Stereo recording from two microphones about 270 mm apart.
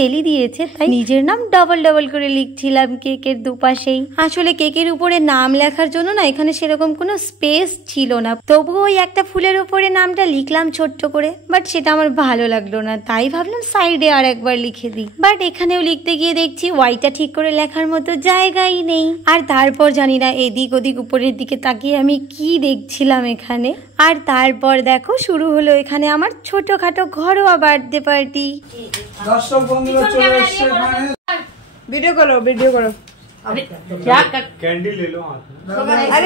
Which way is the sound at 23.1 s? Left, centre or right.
Centre.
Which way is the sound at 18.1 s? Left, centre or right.
Centre.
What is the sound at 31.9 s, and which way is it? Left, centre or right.
A man's voice, centre.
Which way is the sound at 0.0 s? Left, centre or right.
Left.